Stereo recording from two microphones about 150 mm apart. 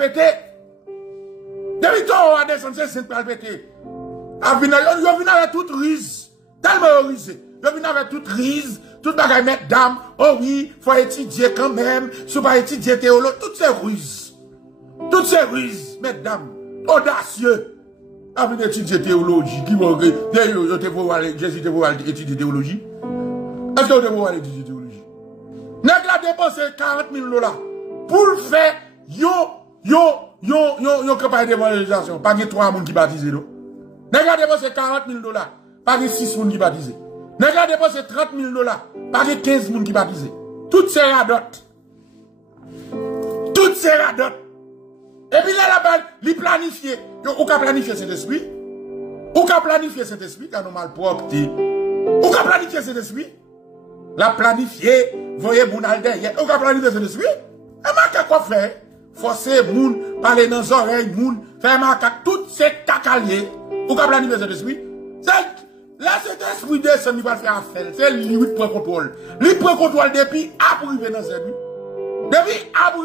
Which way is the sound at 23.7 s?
10° left (ahead or behind).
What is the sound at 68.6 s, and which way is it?
Speech, 10° left (ahead or behind).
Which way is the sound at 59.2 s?
Centre (ahead or behind).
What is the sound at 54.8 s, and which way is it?
A man's voice, centre (ahead or behind).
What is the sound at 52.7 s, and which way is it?
Speech, 20° left (ahead or behind).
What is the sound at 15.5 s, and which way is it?
Speech, centre (ahead or behind).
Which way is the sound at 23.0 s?
15° right (ahead or behind).